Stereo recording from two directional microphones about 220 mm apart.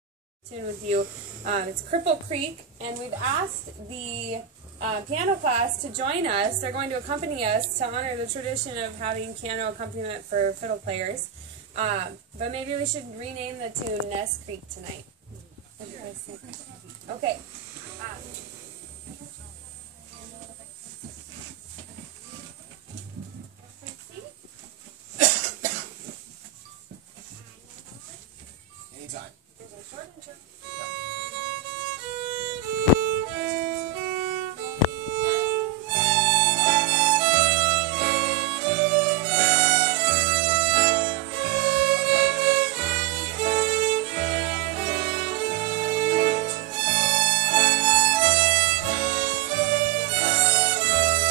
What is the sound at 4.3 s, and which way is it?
A woman's voice, 30° right (ahead or behind).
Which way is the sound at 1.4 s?
30° right (ahead or behind).